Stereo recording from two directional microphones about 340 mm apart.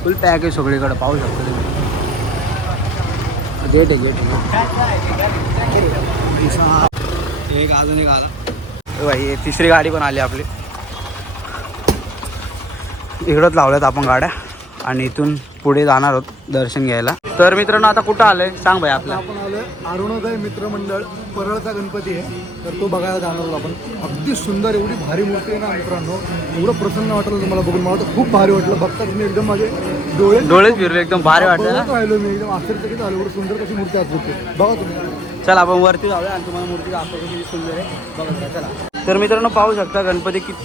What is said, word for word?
फुल pack आहे सगळीकडे, पाहू शकतो तुम्ही. गेट आहे गेट एक अजून एक आला भाई. तिसरी गाडी पण आली आपली. इकडंच लावल्यात आपण गाड्या आणि इथून पुढे जाणार आहोत दर्शन घ्यायला. तर मित्रांनो आता कुठं आलंय सांग भाई आपला. आपण आलोय अरुणोदय मित्रमंडळ परळचा गणपती आहे, तर तो बघायला जाणार आहोत आपण. अगदी सुंदर एवढी भारी मूर्ती आहे ना मित्रांनो, एवढं प्रसन्न वाटलं तुम्हाला बघून. मला तर खूप भारी वाटलं. बघता तुम्ही एकदम माझे डोळे डोळेच फिरले, एकदम भारी वाटलं. राहिलो मी एकदम आश्चर्यचकित झालो, एवढं सुंदर कशी मूर्ती आज होते बघा तुम्ही. चला आपण वरती जाऊया आणि तुम्हाला मूर्ती दाखवतो किती सुंदर आहे बघा. चला तर मित्रांनो पाहू शकता गणपती किती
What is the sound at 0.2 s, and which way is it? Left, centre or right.
Speech, centre.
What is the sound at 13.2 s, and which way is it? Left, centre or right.
Speech, centre.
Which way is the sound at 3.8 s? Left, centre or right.
Centre.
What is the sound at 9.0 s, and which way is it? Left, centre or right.
Speech, centre.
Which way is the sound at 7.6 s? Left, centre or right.
Centre.